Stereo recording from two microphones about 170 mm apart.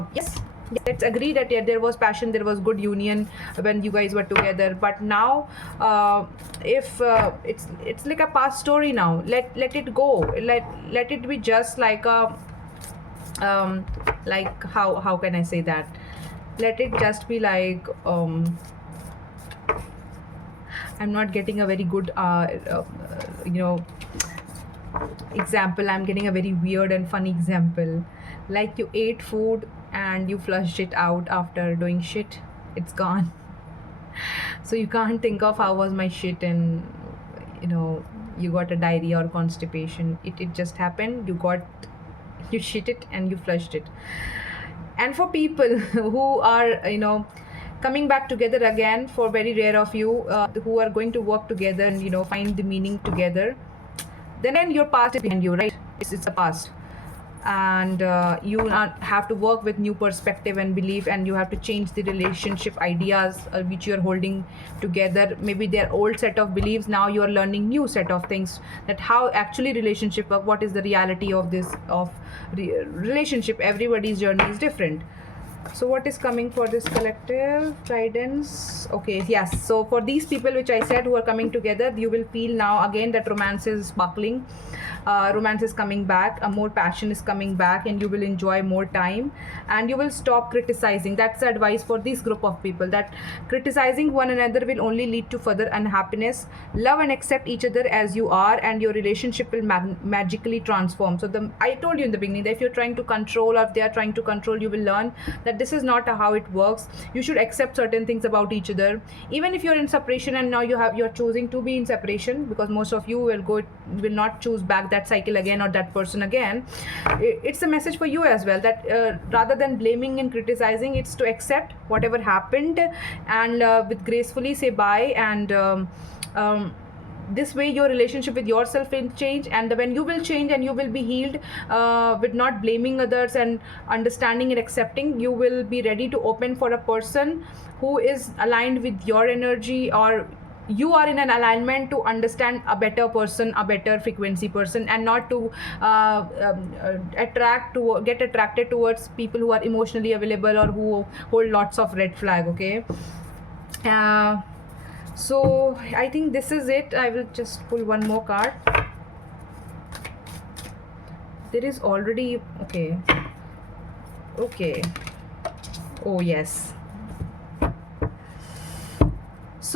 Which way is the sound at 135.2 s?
Centre (ahead or behind).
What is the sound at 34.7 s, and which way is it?
Speech, centre (ahead or behind).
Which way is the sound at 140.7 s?
5° right (ahead or behind).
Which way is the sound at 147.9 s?
Centre (ahead or behind).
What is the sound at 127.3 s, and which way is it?
Speech, centre (ahead or behind).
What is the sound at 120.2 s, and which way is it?
A woman's voice, centre (ahead or behind).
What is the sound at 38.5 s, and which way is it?
Speech, 5° right (ahead or behind).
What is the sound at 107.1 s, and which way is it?
A woman's voice, centre (ahead or behind).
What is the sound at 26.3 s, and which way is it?
Speech, centre (ahead or behind).